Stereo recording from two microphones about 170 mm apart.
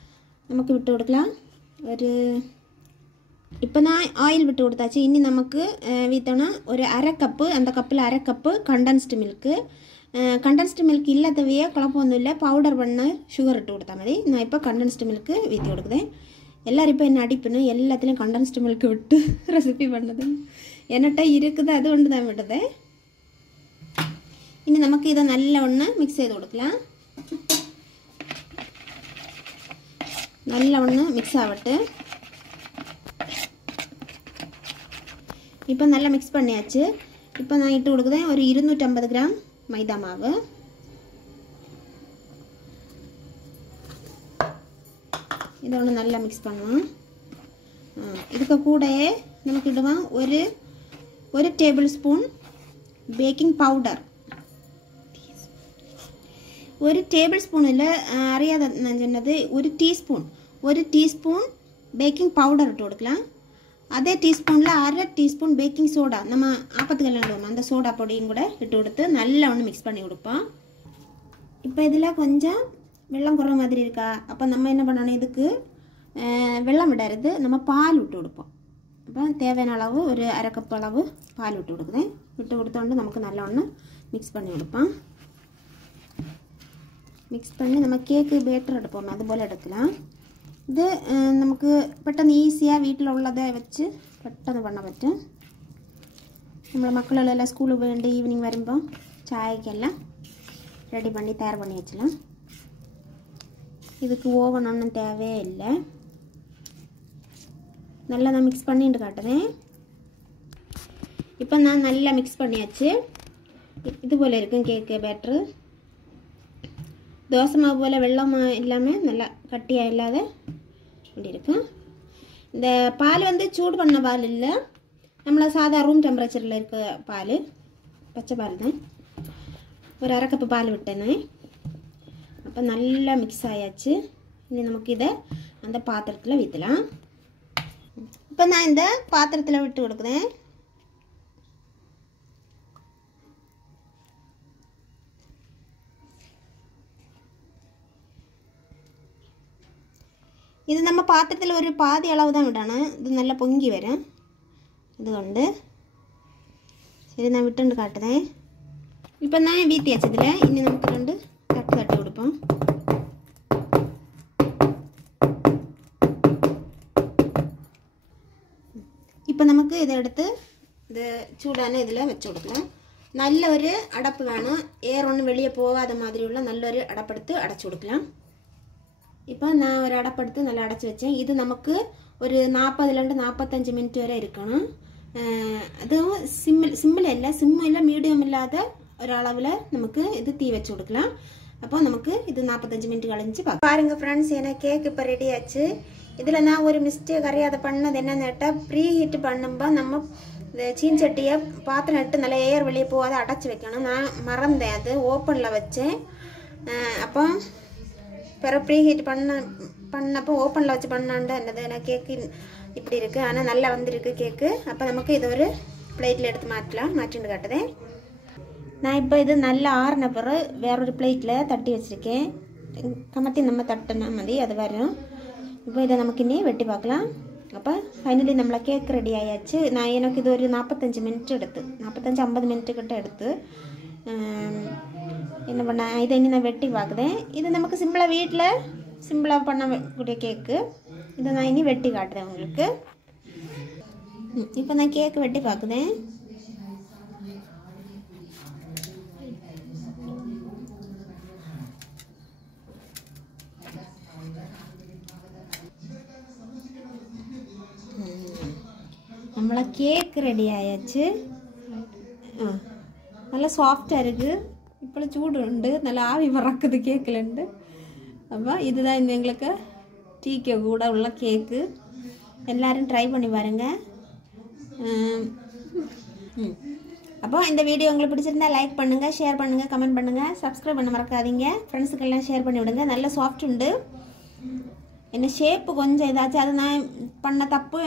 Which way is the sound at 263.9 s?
35° left (ahead or behind).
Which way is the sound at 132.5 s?
30° left (ahead or behind).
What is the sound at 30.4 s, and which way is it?
A woman's voice, 25° left (ahead or behind).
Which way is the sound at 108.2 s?
30° left (ahead or behind).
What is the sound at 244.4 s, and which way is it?
A woman's voice, 30° left (ahead or behind).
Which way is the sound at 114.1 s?
30° left (ahead or behind).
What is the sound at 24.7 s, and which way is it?
A woman's voice, 35° left (ahead or behind).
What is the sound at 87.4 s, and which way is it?
A woman's voice, 25° left (ahead or behind).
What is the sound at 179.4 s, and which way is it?
A woman's voice, 30° left (ahead or behind).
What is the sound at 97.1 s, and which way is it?
A woman's voice, 25° left (ahead or behind).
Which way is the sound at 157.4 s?
25° left (ahead or behind).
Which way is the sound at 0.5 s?
30° left (ahead or behind).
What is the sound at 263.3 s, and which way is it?
A woman's voice, 35° left (ahead or behind).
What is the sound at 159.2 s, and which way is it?
A woman's voice, 30° left (ahead or behind).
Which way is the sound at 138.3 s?
25° left (ahead or behind).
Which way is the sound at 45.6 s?
35° left (ahead or behind).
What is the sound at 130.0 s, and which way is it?
Speech, 30° left (ahead or behind).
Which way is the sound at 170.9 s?
45° left (ahead or behind).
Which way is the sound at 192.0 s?
35° left (ahead or behind).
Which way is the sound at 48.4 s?
25° left (ahead or behind).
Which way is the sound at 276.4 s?
30° left (ahead or behind).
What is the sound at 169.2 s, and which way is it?
A woman's voice, 20° left (ahead or behind).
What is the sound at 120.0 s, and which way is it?
Speech, 30° left (ahead or behind).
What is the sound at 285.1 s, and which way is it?
A woman's voice, 35° left (ahead or behind).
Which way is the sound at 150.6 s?
30° left (ahead or behind).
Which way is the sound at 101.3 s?
30° left (ahead or behind).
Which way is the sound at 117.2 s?
25° left (ahead or behind).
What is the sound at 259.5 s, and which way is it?
A woman's voice, 30° left (ahead or behind).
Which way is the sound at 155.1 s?
30° left (ahead or behind).